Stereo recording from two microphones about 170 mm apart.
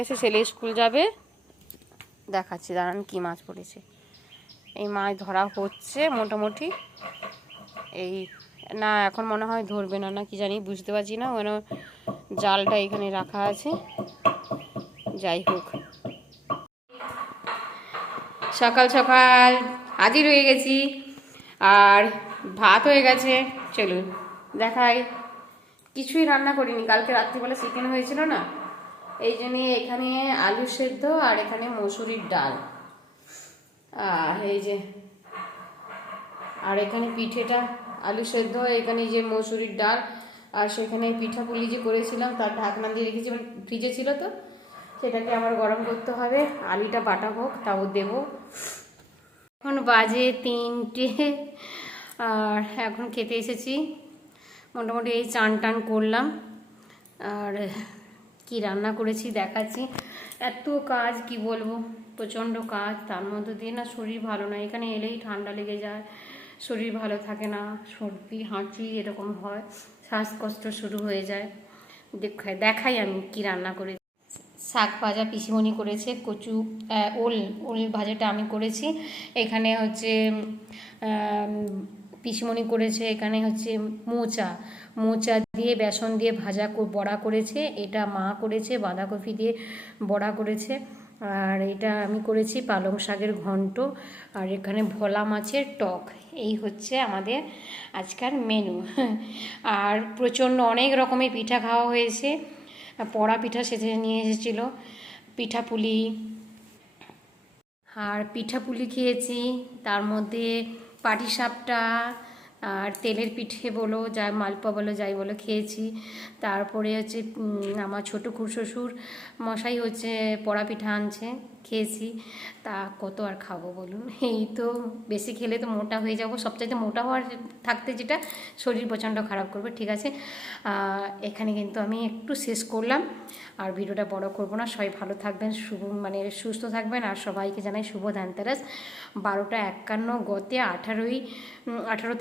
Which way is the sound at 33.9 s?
25° left (ahead or behind).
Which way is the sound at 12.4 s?
5° left (ahead or behind).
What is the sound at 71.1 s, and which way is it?
A woman's voice, 10° left (ahead or behind).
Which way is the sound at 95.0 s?
5° right (ahead or behind).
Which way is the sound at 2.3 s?
Centre (ahead or behind).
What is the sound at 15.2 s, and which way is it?
Speech, 5° left (ahead or behind).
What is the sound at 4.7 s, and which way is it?
Speech, centre (ahead or behind).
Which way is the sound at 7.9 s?
Centre (ahead or behind).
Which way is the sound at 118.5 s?
5° left (ahead or behind).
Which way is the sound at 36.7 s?
25° left (ahead or behind).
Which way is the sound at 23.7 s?
10° left (ahead or behind).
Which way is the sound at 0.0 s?
10° left (ahead or behind).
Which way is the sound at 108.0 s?
5° left (ahead or behind).